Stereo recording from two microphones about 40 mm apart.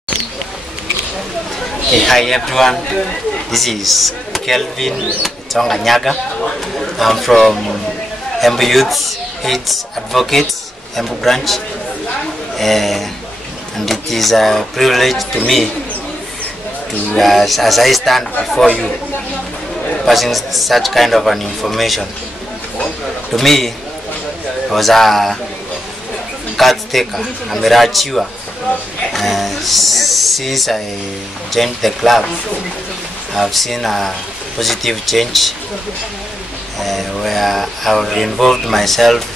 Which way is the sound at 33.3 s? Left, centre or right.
Centre.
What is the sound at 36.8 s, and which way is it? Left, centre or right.
Speech, centre.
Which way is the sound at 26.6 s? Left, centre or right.
Centre.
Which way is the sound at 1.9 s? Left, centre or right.
Centre.